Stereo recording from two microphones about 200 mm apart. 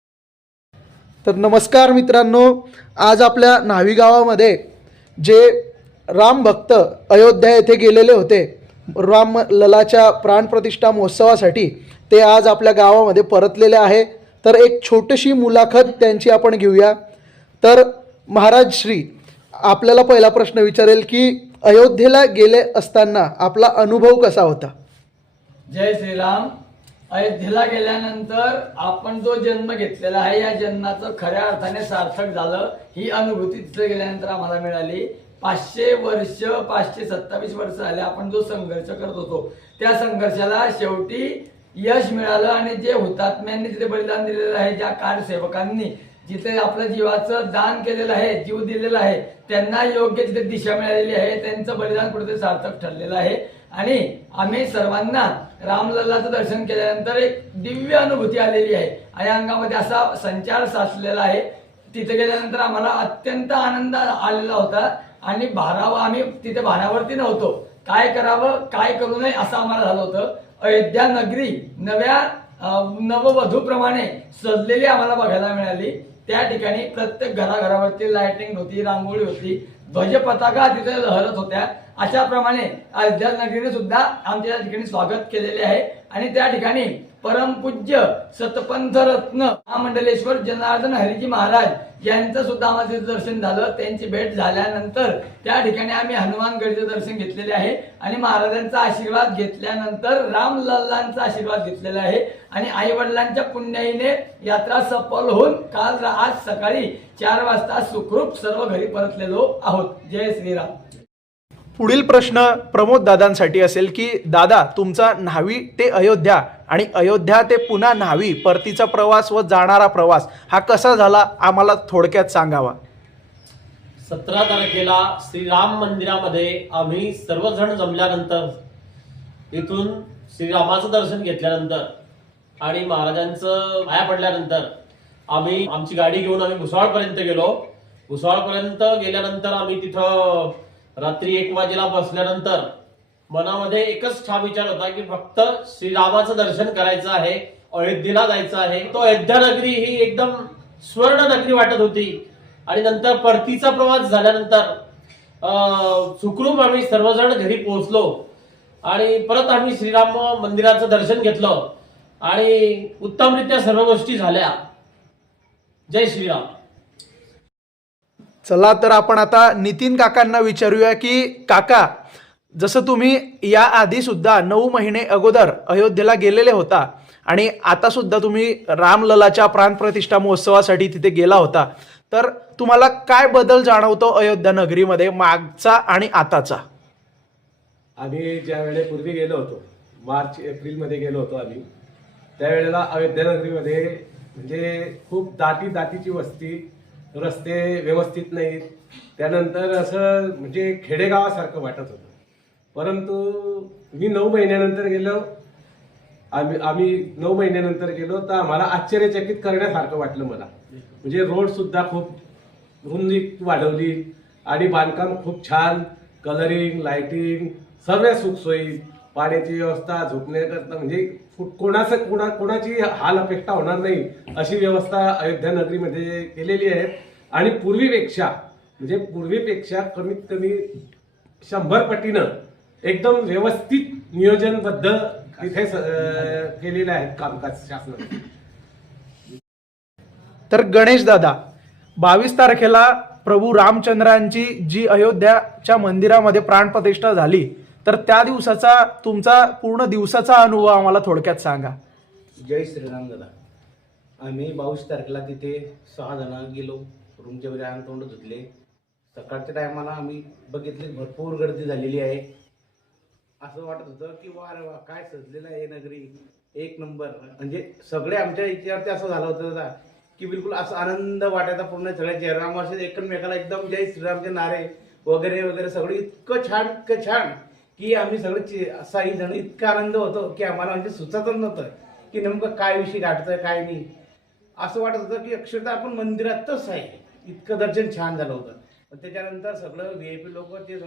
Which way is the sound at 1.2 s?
10° left (ahead or behind).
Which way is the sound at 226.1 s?
5° right (ahead or behind).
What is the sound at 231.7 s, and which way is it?
A man's voice, centre (ahead or behind).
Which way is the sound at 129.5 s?
20° right (ahead or behind).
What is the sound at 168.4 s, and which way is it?
Speech, 5° left (ahead or behind).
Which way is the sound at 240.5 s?
5° right (ahead or behind).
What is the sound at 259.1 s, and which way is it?
Speech, 15° left (ahead or behind).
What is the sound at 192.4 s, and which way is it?
A man's voice, 5° right (ahead or behind).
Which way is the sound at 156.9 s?
20° right (ahead or behind).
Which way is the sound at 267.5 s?
15° left (ahead or behind).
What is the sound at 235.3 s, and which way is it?
A man's voice, 5° right (ahead or behind).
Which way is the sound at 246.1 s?
10° right (ahead or behind).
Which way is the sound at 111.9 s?
Centre (ahead or behind).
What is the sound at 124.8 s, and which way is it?
Speech, 20° right (ahead or behind).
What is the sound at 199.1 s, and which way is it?
A man's voice, centre (ahead or behind).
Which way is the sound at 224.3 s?
Centre (ahead or behind).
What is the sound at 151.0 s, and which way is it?
Speech, 20° right (ahead or behind).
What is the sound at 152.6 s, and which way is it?
Speech, 20° right (ahead or behind).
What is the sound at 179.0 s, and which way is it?
A man's voice, centre (ahead or behind).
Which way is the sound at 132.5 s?
20° right (ahead or behind).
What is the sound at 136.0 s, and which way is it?
Speech, 20° right (ahead or behind).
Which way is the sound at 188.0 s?
5° right (ahead or behind).